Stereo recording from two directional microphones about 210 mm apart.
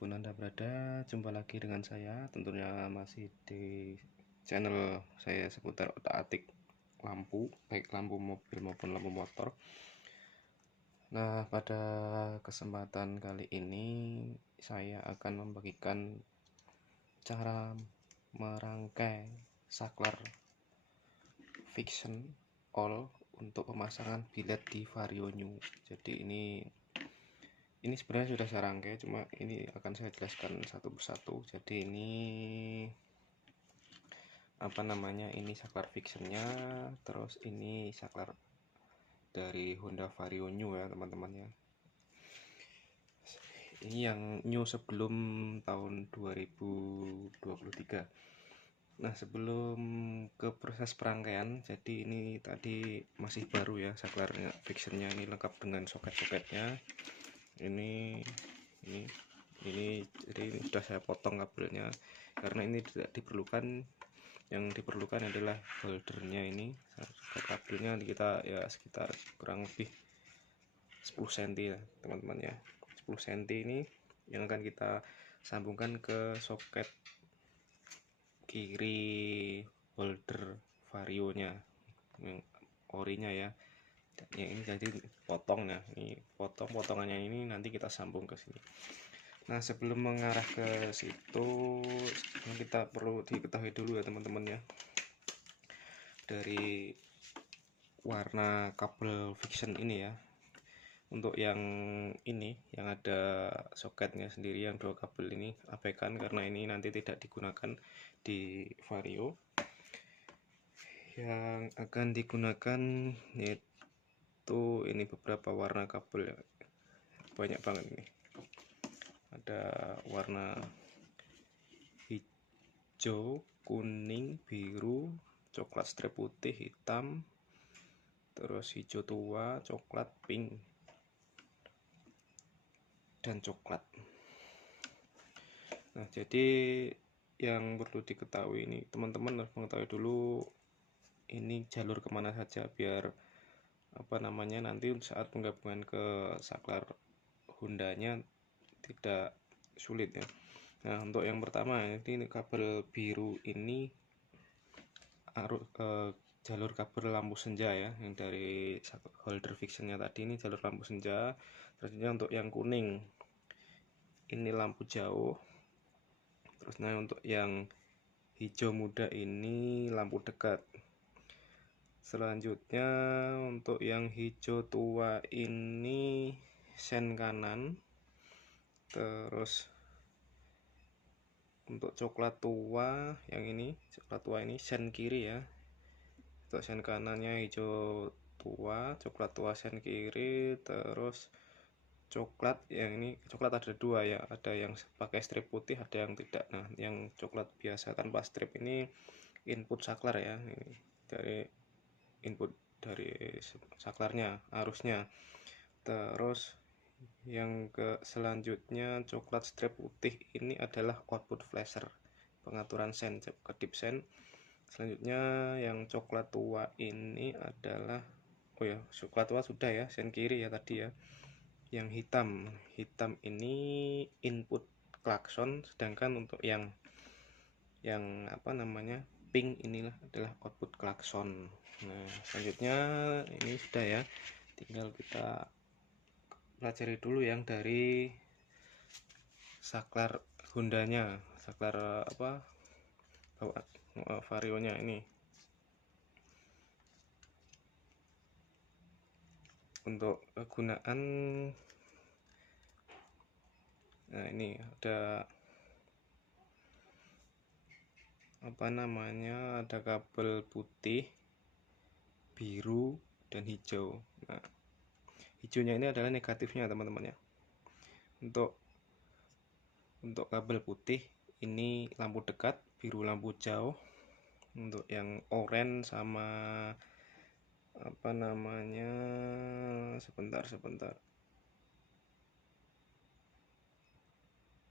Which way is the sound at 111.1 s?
40° left (ahead or behind).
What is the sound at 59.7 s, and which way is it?
Speech, 35° left (ahead or behind).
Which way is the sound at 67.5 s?
35° left (ahead or behind).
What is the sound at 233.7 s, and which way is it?
Speech, 45° left (ahead or behind).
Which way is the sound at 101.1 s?
35° left (ahead or behind).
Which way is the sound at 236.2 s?
45° left (ahead or behind).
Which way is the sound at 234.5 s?
25° left (ahead or behind).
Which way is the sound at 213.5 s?
35° left (ahead or behind).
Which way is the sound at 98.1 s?
30° left (ahead or behind).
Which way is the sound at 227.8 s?
35° left (ahead or behind).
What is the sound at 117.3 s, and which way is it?
Speech, 40° left (ahead or behind).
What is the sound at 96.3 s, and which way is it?
Speech, 40° left (ahead or behind).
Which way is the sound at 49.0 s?
35° left (ahead or behind).